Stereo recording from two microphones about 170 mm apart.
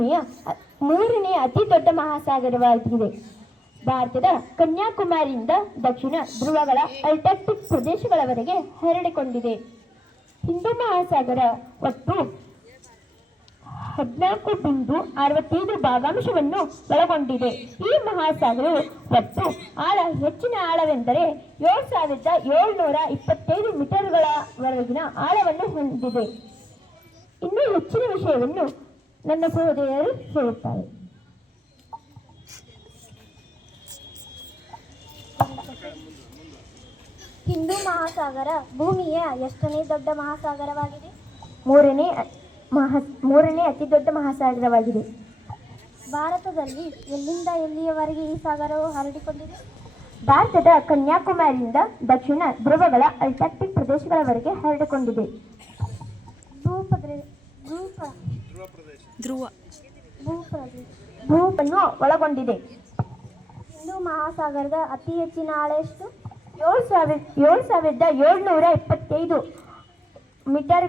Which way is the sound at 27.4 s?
5° left (ahead or behind).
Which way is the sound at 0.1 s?
10° left (ahead or behind).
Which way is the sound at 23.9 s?
20° left (ahead or behind).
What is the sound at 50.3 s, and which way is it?
Speech, centre (ahead or behind).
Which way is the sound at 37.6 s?
Centre (ahead or behind).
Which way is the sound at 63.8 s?
5° left (ahead or behind).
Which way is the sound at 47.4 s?
10° left (ahead or behind).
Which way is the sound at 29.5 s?
15° left (ahead or behind).